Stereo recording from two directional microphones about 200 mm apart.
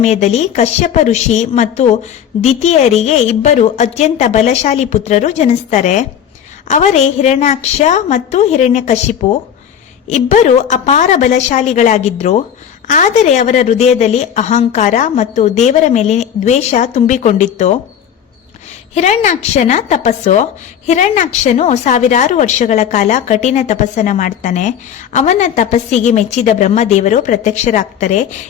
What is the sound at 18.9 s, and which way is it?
A woman's voice, 35° left (ahead or behind).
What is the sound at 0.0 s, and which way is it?
A woman's voice, 35° left (ahead or behind).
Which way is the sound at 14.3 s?
35° left (ahead or behind).